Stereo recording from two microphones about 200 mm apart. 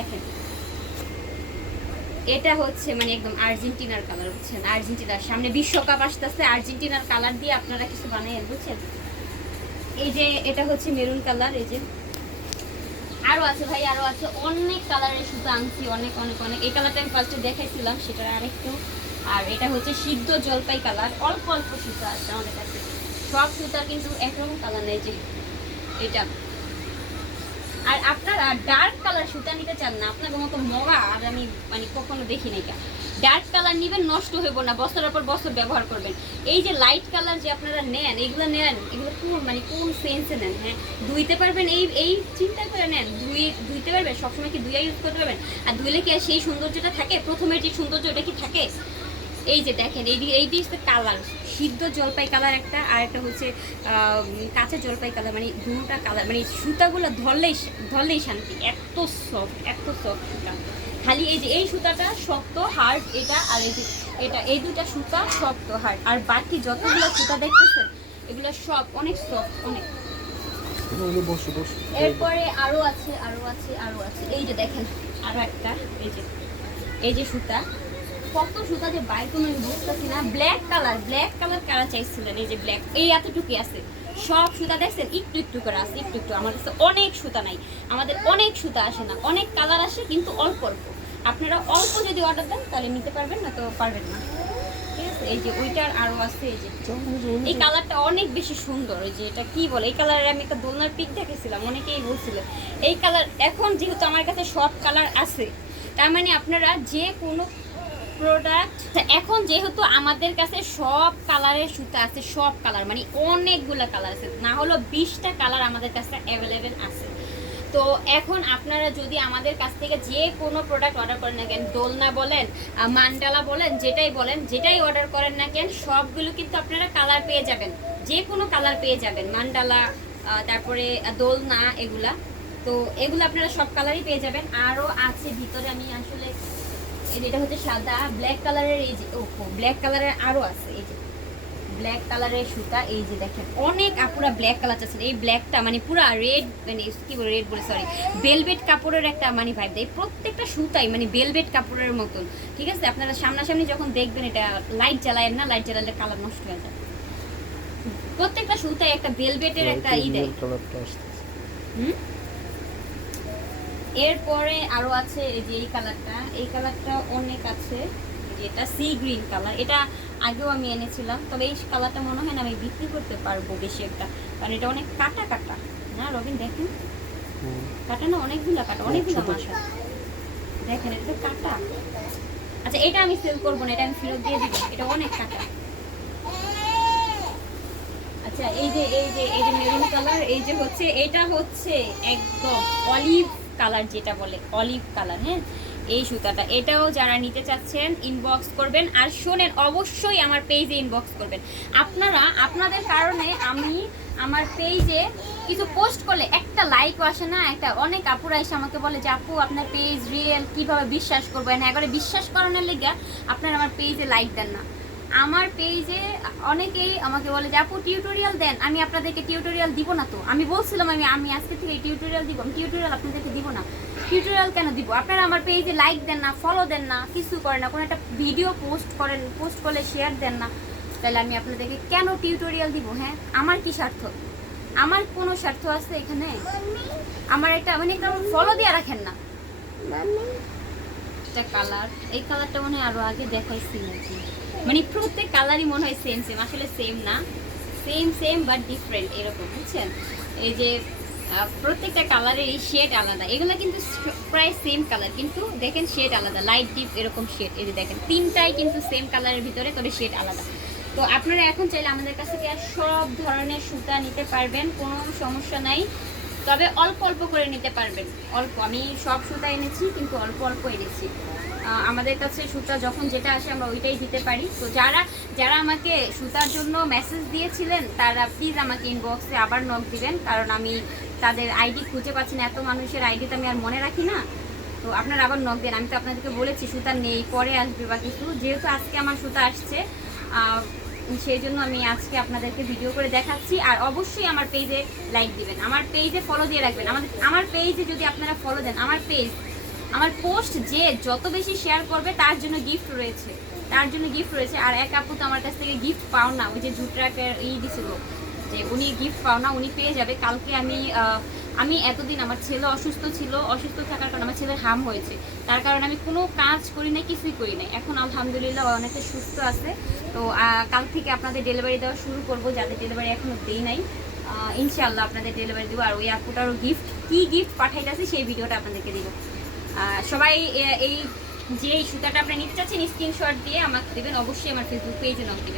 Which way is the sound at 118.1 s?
30° right (ahead or behind).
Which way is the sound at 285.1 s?
15° right (ahead or behind).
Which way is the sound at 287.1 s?
15° right (ahead or behind).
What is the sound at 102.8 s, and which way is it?
A woman's voice, 35° right (ahead or behind).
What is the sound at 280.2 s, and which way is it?
A woman's voice, 15° right (ahead or behind).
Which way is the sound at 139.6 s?
45° right (ahead or behind).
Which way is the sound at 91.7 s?
10° right (ahead or behind).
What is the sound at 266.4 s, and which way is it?
Speech, 40° right (ahead or behind).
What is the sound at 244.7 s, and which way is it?
A woman's voice, 30° right (ahead or behind).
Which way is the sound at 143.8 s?
35° right (ahead or behind).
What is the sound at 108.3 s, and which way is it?
A woman's voice, 40° right (ahead or behind).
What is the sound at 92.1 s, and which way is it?
A woman's voice, 30° right (ahead or behind).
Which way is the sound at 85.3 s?
20° right (ahead or behind).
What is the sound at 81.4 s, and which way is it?
A woman's voice, 35° right (ahead or behind).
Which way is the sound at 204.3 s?
15° right (ahead or behind).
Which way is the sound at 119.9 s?
30° right (ahead or behind).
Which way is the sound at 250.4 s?
25° right (ahead or behind).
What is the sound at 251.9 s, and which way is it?
A woman's voice, 30° right (ahead or behind).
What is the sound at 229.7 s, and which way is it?
A woman's voice, 15° right (ahead or behind).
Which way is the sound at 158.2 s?
35° right (ahead or behind).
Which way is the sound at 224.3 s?
15° right (ahead or behind).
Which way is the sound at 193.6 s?
35° right (ahead or behind).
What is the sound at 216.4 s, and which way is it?
A woman's voice, 15° right (ahead or behind).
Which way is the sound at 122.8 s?
45° right (ahead or behind).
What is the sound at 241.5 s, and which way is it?
A woman's voice, 25° right (ahead or behind).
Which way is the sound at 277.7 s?
15° right (ahead or behind).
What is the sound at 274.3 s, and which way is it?
A woman's voice, 20° right (ahead or behind).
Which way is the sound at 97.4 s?
30° right (ahead or behind).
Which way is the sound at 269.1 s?
Centre (ahead or behind).